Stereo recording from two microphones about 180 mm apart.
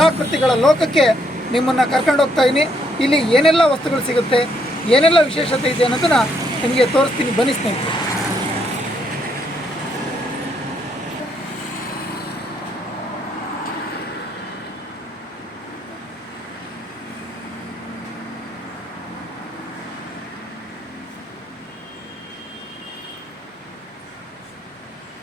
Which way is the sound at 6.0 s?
5° left (ahead or behind).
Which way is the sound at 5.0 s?
30° left (ahead or behind).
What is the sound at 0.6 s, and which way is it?
Speech, centre (ahead or behind).